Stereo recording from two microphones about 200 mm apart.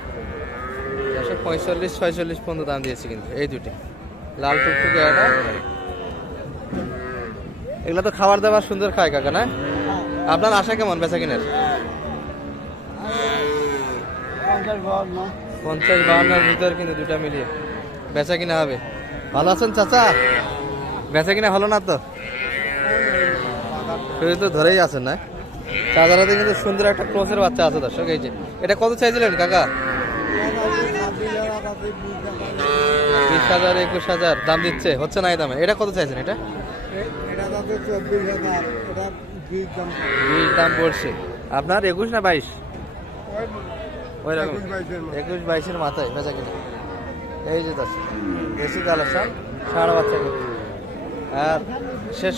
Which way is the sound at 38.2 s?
40° right (ahead or behind).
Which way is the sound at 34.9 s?
Centre (ahead or behind).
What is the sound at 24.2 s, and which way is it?
Speech, 5° right (ahead or behind).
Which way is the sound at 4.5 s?
55° left (ahead or behind).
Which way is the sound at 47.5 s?
20° right (ahead or behind).